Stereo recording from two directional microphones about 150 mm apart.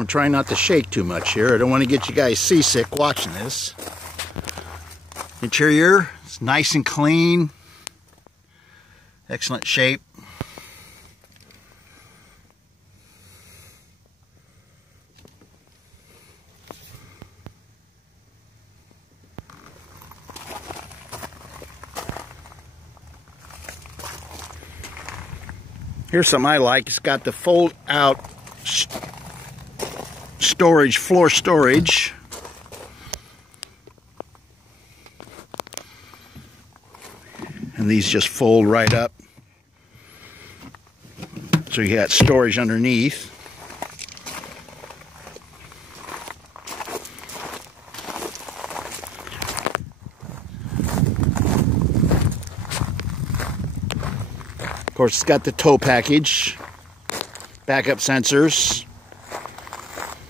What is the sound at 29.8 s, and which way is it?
Speech, 5° right (ahead or behind).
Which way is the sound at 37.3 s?
10° right (ahead or behind).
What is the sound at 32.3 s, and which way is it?
Walk, 5° left (ahead or behind).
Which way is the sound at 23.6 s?
15° right (ahead or behind).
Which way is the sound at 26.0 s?
15° right (ahead or behind).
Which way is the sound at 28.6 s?
Centre (ahead or behind).